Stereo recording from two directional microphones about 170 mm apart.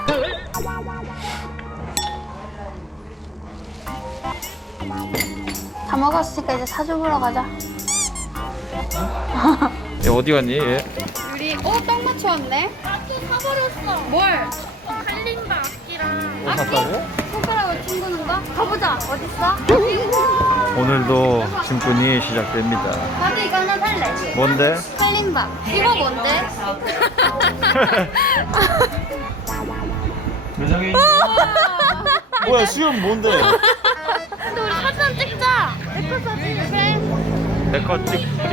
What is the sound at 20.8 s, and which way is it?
Speech, 10° left (ahead or behind).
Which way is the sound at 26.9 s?
90° left.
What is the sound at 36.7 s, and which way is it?
Music, 45° right (ahead or behind).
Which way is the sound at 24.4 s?
15° left (ahead or behind).